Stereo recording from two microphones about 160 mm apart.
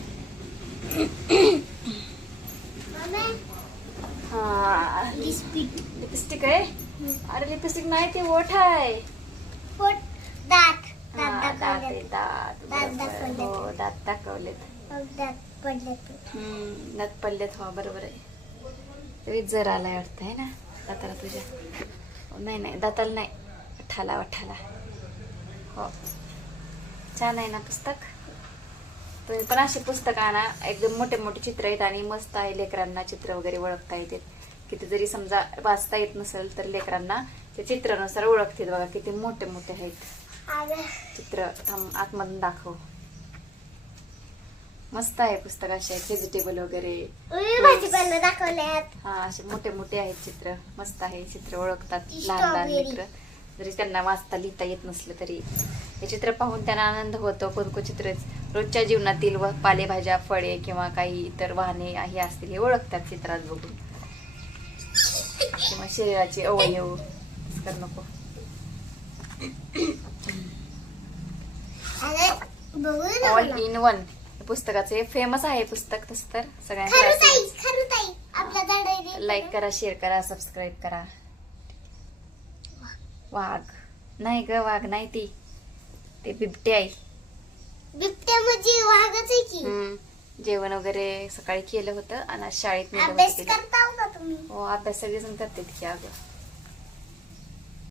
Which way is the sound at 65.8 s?
15° right (ahead or behind).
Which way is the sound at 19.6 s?
20° right (ahead or behind).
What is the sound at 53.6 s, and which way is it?
A woman's voice, 10° right (ahead or behind).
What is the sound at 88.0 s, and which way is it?
A child's voice, 30° left (ahead or behind).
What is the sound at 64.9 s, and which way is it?
Rodents, 25° left (ahead or behind).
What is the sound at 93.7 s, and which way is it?
A child's voice, 15° left (ahead or behind).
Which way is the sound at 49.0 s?
25° right (ahead or behind).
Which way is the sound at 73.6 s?
Centre (ahead or behind).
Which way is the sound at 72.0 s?
20° left (ahead or behind).